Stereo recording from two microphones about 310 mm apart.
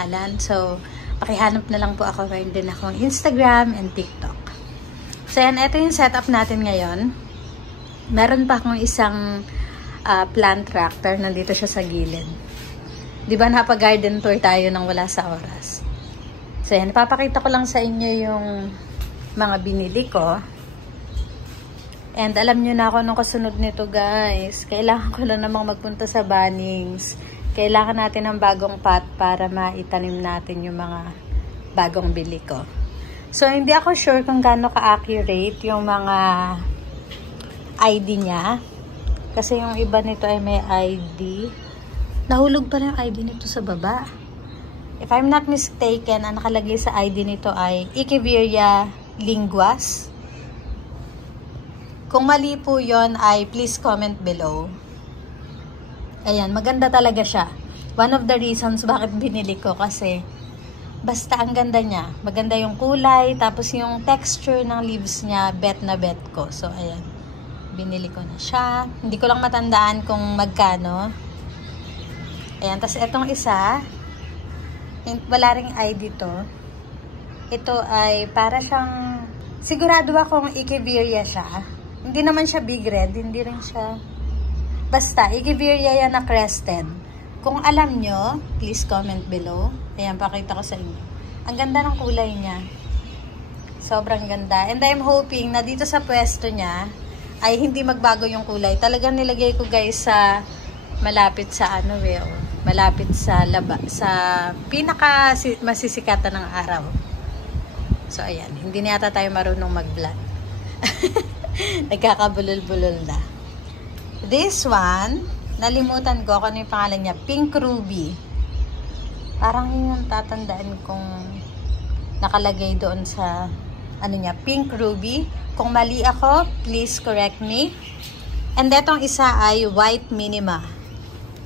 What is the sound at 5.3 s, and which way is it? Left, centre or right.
A woman's voice, centre.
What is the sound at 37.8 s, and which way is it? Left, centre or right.
A woman's voice, centre.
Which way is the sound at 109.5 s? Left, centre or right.
Centre.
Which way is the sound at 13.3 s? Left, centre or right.
Centre.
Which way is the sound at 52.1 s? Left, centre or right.
Centre.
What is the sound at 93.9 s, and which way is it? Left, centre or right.
A woman's voice, centre.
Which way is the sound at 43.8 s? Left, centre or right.
Centre.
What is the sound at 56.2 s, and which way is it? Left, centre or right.
A woman's voice, centre.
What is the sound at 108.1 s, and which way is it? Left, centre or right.
A woman's voice, centre.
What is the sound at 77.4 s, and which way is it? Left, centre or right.
A woman's voice, centre.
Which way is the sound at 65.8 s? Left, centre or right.
Centre.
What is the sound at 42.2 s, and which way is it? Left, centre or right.
A woman's voice, centre.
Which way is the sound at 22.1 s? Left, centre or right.
Centre.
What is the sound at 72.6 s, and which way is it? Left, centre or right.
A woman's voice, centre.